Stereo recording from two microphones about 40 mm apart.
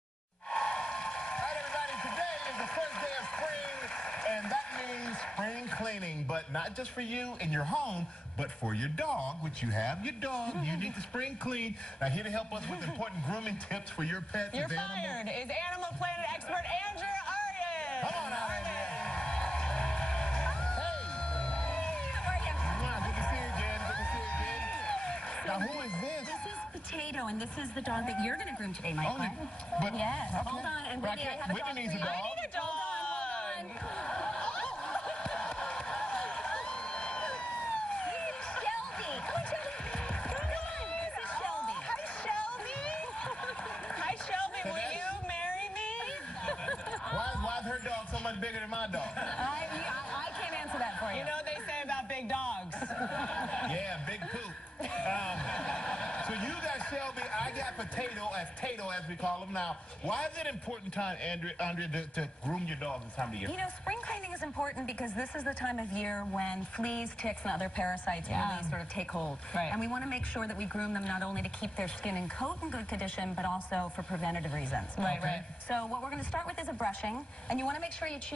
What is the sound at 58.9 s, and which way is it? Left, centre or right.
A man's voice, left.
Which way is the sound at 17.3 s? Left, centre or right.
Left.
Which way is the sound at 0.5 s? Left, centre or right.
Left.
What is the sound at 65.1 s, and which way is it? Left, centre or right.
A woman's voice, left.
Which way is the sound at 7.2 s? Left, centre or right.
Left.